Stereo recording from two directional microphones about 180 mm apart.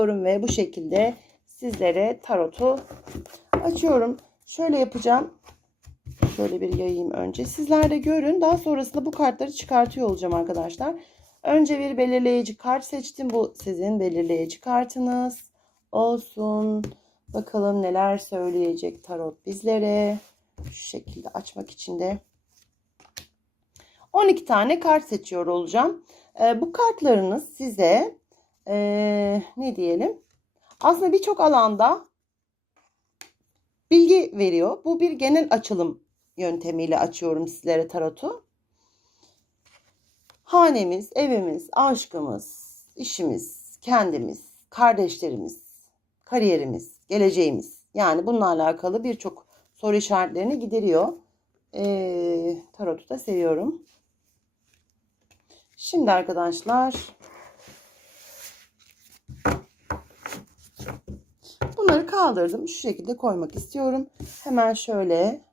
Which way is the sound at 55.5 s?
10° right (ahead or behind).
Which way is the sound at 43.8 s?
5° right (ahead or behind).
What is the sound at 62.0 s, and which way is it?
Speech, 15° right (ahead or behind).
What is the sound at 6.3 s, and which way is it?
A woman's voice, 10° right (ahead or behind).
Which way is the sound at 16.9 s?
15° right (ahead or behind).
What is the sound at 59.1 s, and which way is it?
Chopping, 60° right (ahead or behind).